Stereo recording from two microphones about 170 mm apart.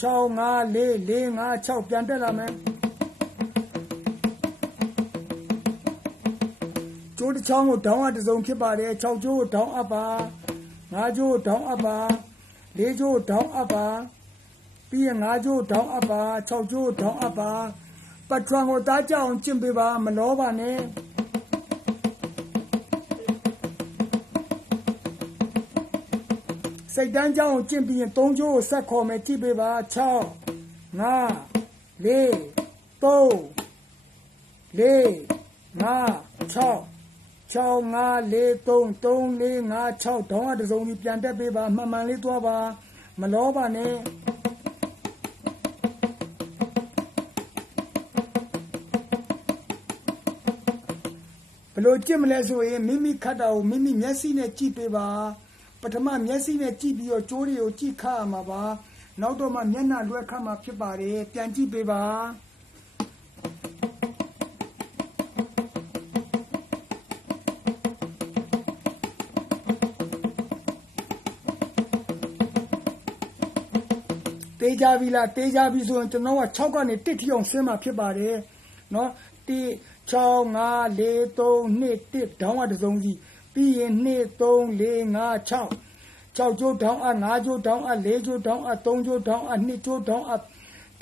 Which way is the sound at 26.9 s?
15° right (ahead or behind).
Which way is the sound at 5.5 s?
70° left (ahead or behind).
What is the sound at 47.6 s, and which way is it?
Music, 70° left (ahead or behind).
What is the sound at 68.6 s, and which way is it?
Music, 10° left (ahead or behind).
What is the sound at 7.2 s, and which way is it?
A man's voice, 15° right (ahead or behind).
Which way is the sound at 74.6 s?
10° right (ahead or behind).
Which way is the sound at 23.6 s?
15° left (ahead or behind).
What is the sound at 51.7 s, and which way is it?
A man's voice, 10° right (ahead or behind).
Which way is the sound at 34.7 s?
15° right (ahead or behind).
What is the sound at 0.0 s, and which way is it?
A man's voice, 10° right (ahead or behind).